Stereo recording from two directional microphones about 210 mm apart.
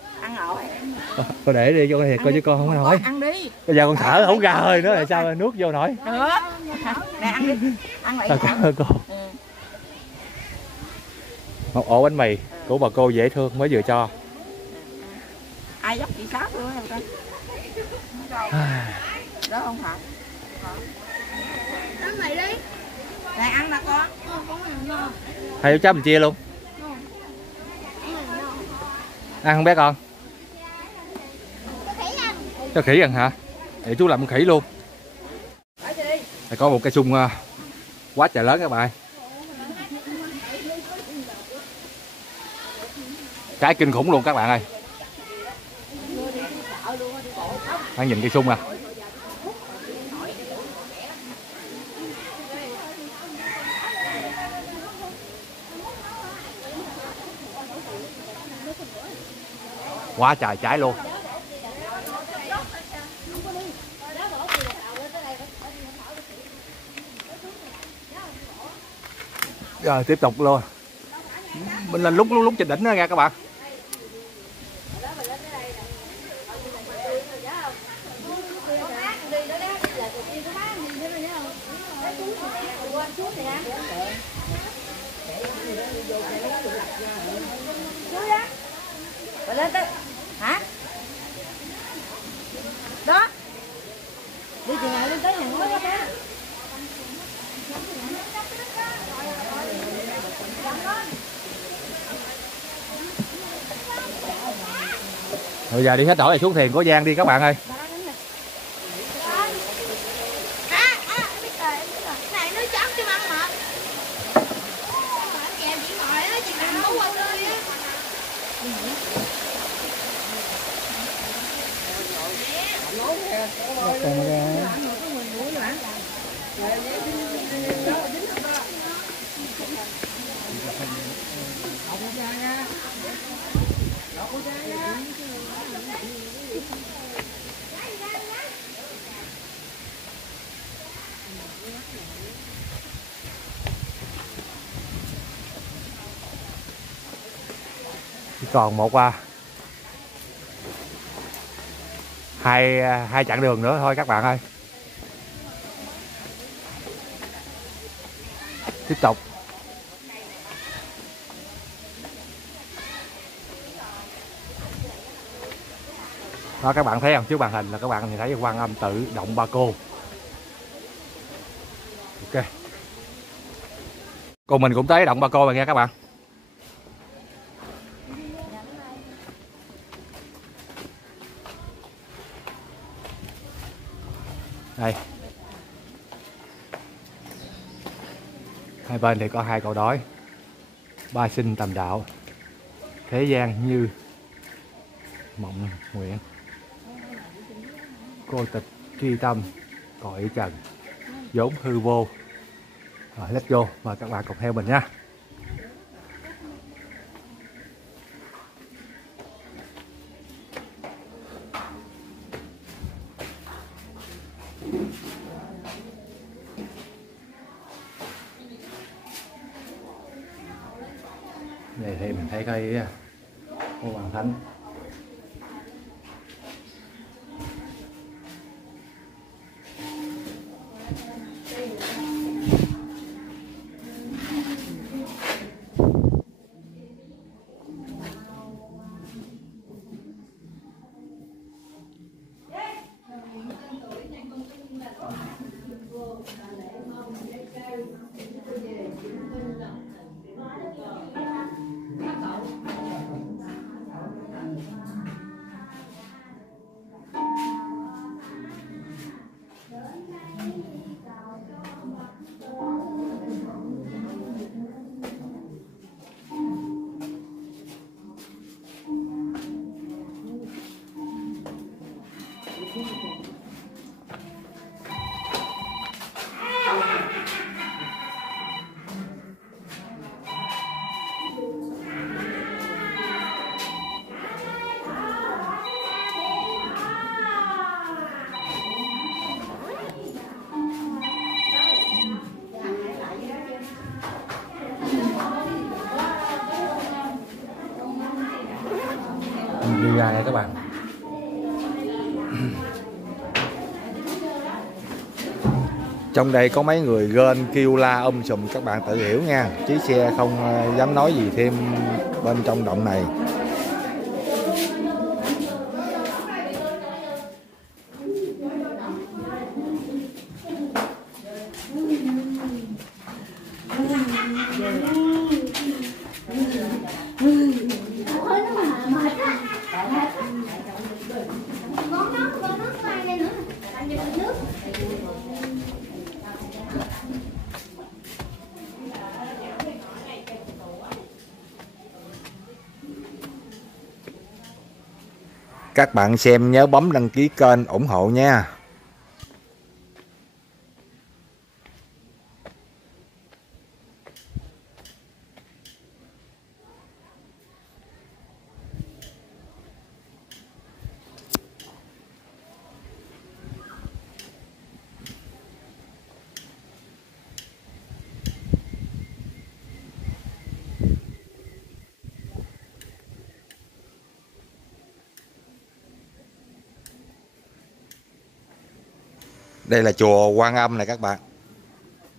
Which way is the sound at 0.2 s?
10° right (ahead or behind).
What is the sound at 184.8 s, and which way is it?
Speech, 5° left (ahead or behind).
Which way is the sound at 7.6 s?
20° left (ahead or behind).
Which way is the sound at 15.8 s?
5° left (ahead or behind).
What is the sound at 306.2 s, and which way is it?
Speech, centre (ahead or behind).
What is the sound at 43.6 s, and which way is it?
Speech, centre (ahead or behind).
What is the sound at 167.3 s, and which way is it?
Speech, 5° right (ahead or behind).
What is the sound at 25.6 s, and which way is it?
Speech, centre (ahead or behind).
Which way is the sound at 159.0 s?
5° right (ahead or behind).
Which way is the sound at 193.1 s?
5° right (ahead or behind).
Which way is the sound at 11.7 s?
5° right (ahead or behind).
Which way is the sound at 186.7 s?
5° left (ahead or behind).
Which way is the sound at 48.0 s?
5° right (ahead or behind).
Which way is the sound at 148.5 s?
10° right (ahead or behind).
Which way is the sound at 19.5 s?
20° left (ahead or behind).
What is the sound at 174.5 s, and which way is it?
Speech, centre (ahead or behind).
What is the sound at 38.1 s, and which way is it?
Speech, 15° left (ahead or behind).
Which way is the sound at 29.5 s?
Centre (ahead or behind).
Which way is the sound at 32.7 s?
Centre (ahead or behind).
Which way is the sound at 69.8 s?
10° right (ahead or behind).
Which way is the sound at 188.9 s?
Centre (ahead or behind).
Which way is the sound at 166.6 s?
10° right (ahead or behind).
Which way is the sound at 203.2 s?
15° right (ahead or behind).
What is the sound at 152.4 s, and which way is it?
Speech, 10° right (ahead or behind).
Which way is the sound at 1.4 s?
45° right (ahead or behind).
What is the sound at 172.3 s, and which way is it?
Speech, 5° right (ahead or behind).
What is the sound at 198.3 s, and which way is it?
Speech, 15° left (ahead or behind).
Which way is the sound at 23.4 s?
45° left (ahead or behind).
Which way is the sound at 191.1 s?
5° right (ahead or behind).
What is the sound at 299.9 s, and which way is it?
Music, 25° right (ahead or behind).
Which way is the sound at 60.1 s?
Centre (ahead or behind).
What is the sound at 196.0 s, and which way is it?
Speech, centre (ahead or behind).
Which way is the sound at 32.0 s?
10° right (ahead or behind).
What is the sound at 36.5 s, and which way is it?
Speech, centre (ahead or behind).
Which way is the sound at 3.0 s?
20° right (ahead or behind).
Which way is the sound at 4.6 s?
10° left (ahead or behind).